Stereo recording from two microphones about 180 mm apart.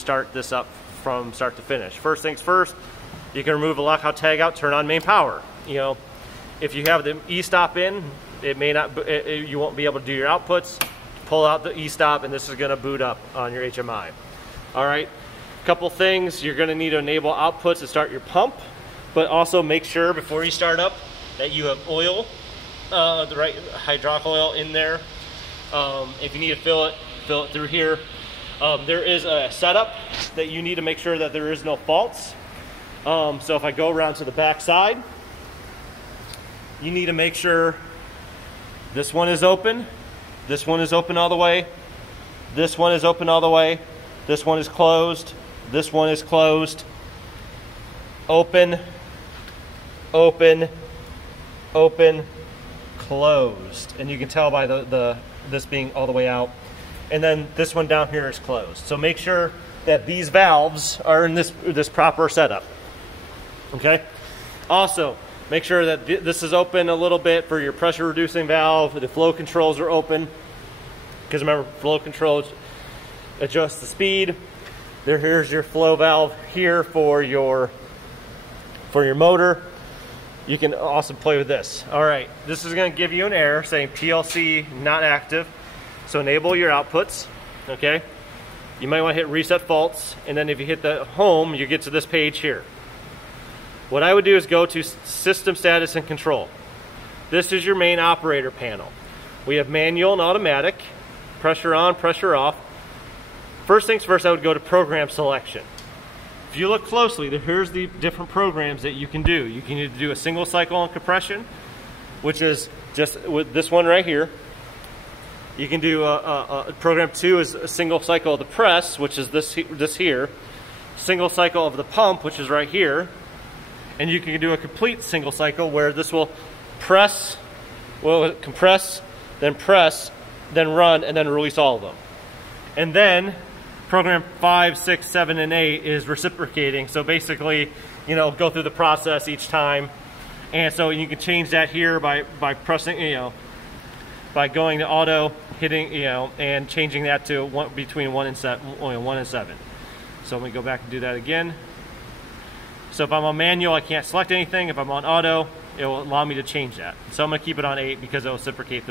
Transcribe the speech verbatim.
start this up from start to finish. First things first, you can remove the lockout tag out, turn on main power. You know, if you have the e-stop in, it may not, it, it, you won't be able to do your outputs. Pull out the e-stop and this is gonna boot up on your H M I. All right, couple things, you're gonna need to enable outputs to start your pump, but also make sure before you start up that you have oil, uh, the right hydraulic oil in there. Um, if you need to fill it, fill it through here. Um, there is a setup that you need to make sure that there is no faults. Um, so if I go around to the back side, you need to make sure this one is open, this one is open all the way, this one is open all the way, this one is closed, this one is closed, open, open, open, closed. And you can tell by the, the this being all the way out. And then this one down here is closed. So make sure that these valves are in this, this proper setup. Okay? Also, make sure that th this is open a little bit for your pressure reducing valve. The flow controls are open. Because remember, flow controls adjust the speed. There, here's your flow valve here for your, for your motor. You can also play with this. All right, this is gonna give you an error saying P L C not active. So enable your outputs, okay? You might want to hit reset faults, and then if you hit the home, you get to this page here. What I would do is go to system status and control. This is your main operator panel. We have manual and automatic, pressure on, pressure off. First things first, I would go to program selection. If you look closely, here's the different programs that you can do. You can either do a single cycle on compression, which is just with this one right here. You can do a, a, a program two is a single cycle of the press, which is this, this here. Single cycle of the pump, which is right here. And you can do a complete single cycle where this will press, will compress, then press, then run, and then release all of them. And then program five, six, seven, and eight is reciprocating. So basically, you know, go through the process each time. And so you can change that here by, by pressing, you know, by going to auto, hitting, you know, and changing that to one, between one and seven, one and seven. So let me go back and do that again. So if I'm on manual, I can't select anything. If I'm on auto, it will allow me to change that. So I'm gonna keep it on eight because it will reciprocate through.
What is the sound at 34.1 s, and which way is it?
Speech, 25° left (ahead or behind).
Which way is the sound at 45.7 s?
Centre (ahead or behind).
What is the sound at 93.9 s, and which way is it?
A man's voice, 5° right (ahead or behind).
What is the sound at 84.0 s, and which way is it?
Speech, 70° left (ahead or behind).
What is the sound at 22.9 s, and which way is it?
Speech, 20° left (ahead or behind).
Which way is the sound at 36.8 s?
60° left (ahead or behind).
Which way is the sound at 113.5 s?
5° right (ahead or behind).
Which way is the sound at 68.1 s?
5° left (ahead or behind).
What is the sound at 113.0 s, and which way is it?
A man's voice, 10° right (ahead or behind).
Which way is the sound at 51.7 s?
5° right (ahead or behind).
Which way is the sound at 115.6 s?
10° right (ahead or behind).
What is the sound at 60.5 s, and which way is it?
Speech, 20° right (ahead or behind).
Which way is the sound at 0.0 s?
5° left (ahead or behind).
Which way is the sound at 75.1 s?
20° right (ahead or behind).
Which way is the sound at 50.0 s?
Centre (ahead or behind).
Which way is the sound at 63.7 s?
25° right (ahead or behind).